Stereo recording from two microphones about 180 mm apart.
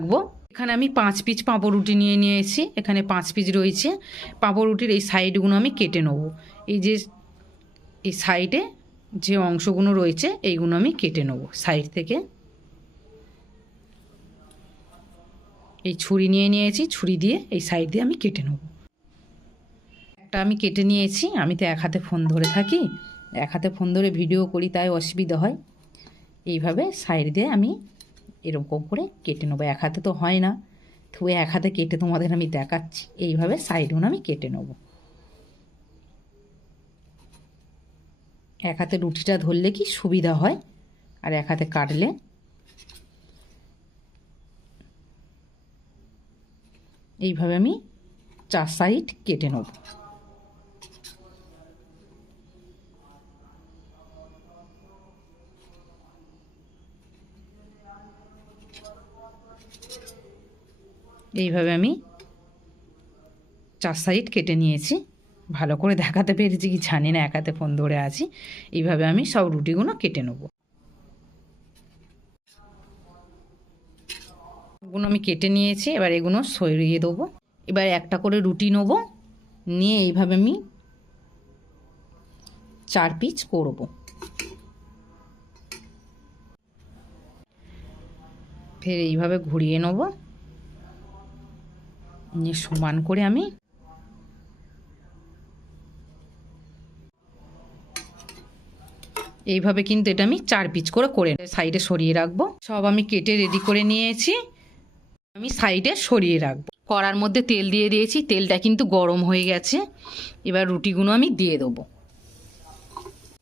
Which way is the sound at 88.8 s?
Centre (ahead or behind).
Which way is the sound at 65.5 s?
5° left (ahead or behind).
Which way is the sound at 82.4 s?
30° left (ahead or behind).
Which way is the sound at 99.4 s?
Centre (ahead or behind).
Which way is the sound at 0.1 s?
5° right (ahead or behind).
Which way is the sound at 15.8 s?
5° right (ahead or behind).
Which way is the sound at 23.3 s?
20° left (ahead or behind).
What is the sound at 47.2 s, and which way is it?
Speech, 25° left (ahead or behind).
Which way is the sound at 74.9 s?
5° right (ahead or behind).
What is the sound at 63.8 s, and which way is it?
A woman's voice, centre (ahead or behind).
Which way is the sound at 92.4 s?
10° left (ahead or behind).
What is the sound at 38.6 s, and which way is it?
Speech, 20° left (ahead or behind).